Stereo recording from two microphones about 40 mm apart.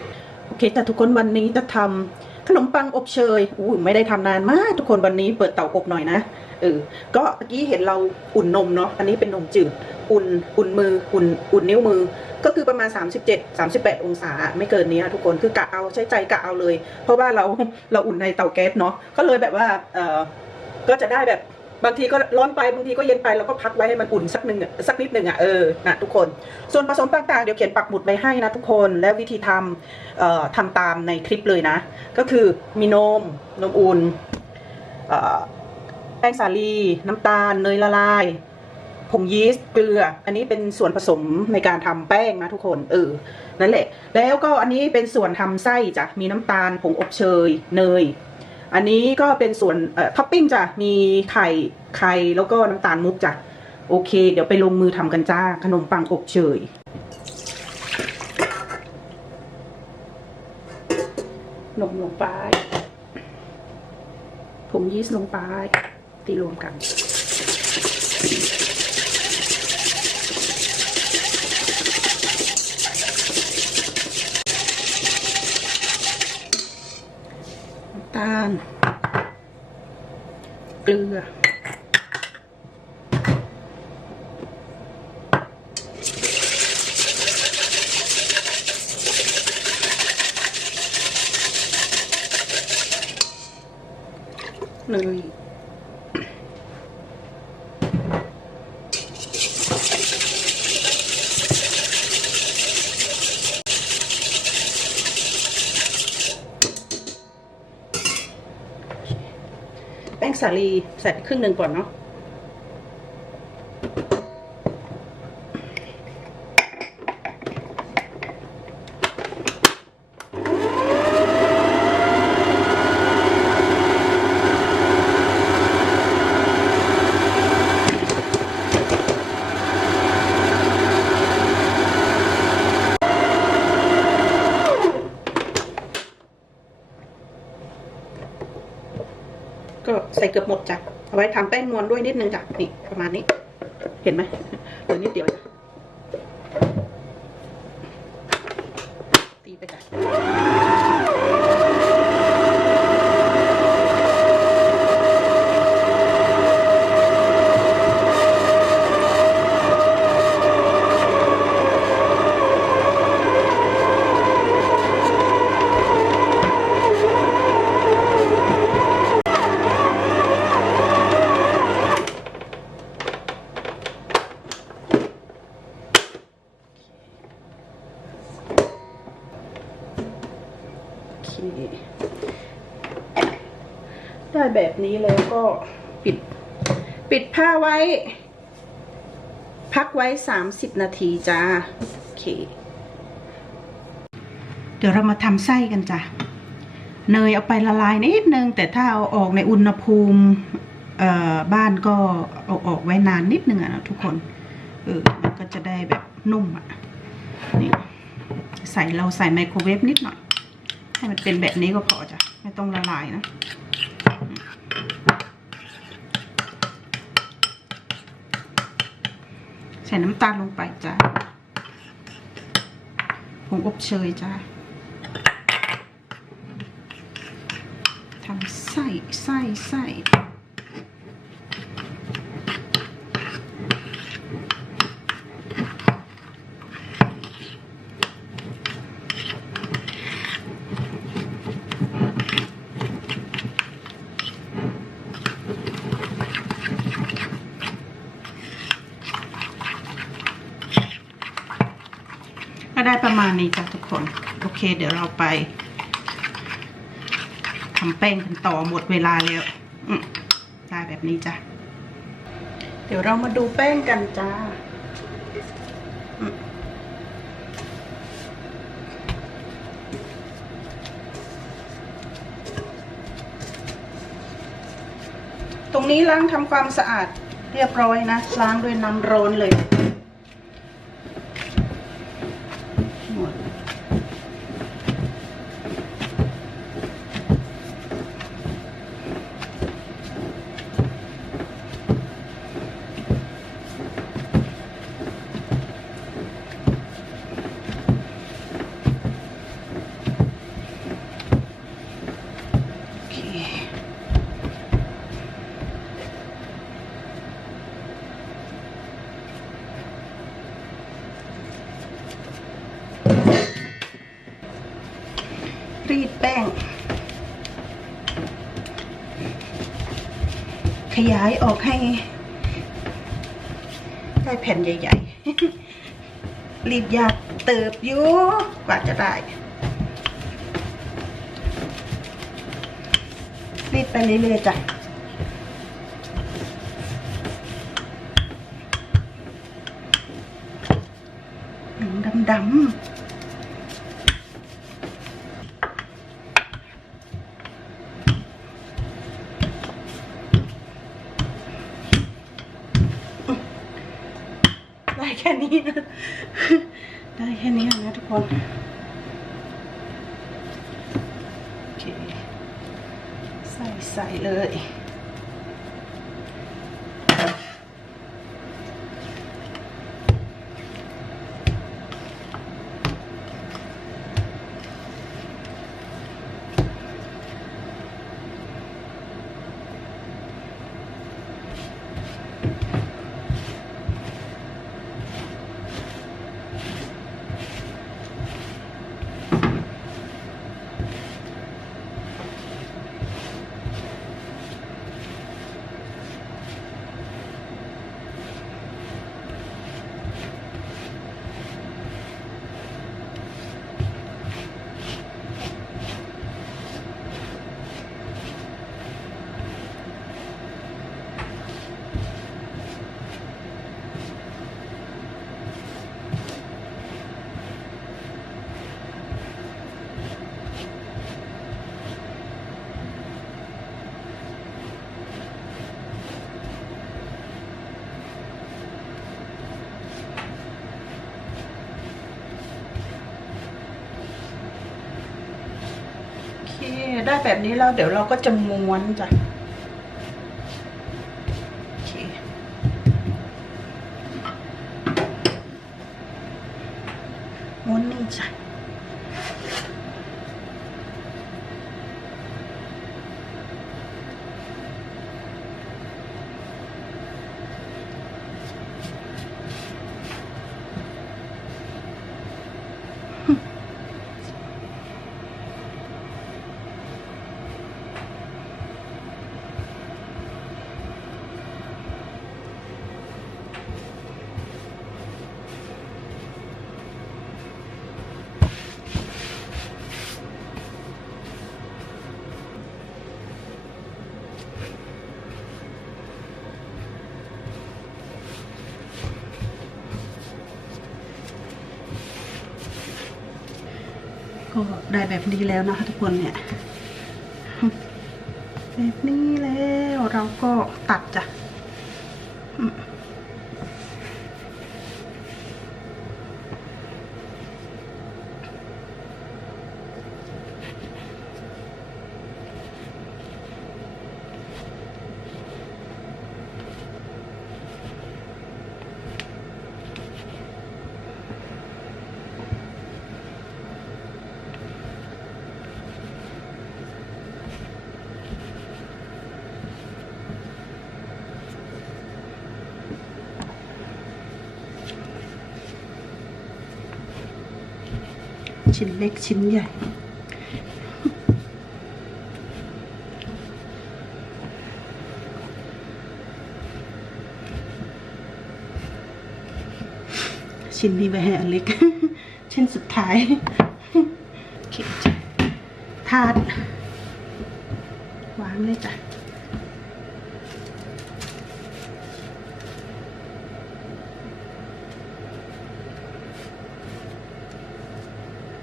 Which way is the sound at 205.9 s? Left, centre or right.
Centre.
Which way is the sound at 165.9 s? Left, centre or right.
Centre.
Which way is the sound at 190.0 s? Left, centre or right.
Left.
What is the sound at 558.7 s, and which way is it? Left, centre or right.
A woman's voice, centre.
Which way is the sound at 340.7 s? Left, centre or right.
Centre.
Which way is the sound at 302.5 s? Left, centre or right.
Left.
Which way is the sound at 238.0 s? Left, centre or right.
Centre.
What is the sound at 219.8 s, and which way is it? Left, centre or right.
Speech, centre.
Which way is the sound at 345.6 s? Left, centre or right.
Left.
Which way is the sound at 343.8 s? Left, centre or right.
Centre.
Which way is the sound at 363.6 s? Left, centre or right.
Centre.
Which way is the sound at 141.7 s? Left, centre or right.
Left.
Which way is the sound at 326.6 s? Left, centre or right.
Centre.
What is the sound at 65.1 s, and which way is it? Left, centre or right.
Speech, centre.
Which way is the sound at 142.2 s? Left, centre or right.
Left.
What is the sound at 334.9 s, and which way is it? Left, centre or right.
Vehicle, centre.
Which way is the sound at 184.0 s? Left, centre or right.
Left.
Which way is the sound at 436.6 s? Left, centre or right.
Centre.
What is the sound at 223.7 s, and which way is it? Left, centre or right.
A woman's voice, centre.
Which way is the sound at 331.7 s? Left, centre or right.
Centre.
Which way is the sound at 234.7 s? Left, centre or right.
Centre.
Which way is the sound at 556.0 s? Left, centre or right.
Centre.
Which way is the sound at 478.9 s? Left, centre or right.
Left.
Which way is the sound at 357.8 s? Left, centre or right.
Centre.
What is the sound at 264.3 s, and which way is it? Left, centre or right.
Speech, centre.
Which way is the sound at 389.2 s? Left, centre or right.
Centre.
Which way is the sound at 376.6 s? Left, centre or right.
Centre.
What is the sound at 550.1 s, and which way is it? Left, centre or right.
Snort, centre.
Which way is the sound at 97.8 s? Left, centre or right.
Centre.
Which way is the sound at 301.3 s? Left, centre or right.
Centre.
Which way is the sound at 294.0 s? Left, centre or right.
Centre.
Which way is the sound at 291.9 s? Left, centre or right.
Left.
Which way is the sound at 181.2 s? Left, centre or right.
Left.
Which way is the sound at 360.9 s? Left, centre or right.
Centre.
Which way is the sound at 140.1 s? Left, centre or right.
Left.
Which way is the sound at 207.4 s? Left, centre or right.
Centre.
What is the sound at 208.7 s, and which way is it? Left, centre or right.
Speech, centre.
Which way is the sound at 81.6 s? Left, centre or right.
Centre.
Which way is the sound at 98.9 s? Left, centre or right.
Centre.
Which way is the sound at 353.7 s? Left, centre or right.
Centre.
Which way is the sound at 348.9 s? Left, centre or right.
Centre.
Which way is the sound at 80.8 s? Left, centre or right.
Left.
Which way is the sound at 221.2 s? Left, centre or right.
Centre.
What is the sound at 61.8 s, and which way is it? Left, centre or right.
Speech, centre.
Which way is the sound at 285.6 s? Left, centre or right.
Centre.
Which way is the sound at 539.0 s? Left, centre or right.
Centre.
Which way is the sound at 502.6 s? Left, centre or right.
Centre.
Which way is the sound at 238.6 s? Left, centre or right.
Centre.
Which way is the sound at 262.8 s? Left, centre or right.
Centre.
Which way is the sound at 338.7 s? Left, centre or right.
Centre.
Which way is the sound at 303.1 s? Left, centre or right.
Centre.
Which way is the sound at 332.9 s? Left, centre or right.
Centre.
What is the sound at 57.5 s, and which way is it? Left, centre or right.
Water, centre.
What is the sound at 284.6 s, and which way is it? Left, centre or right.
Vehicle, centre.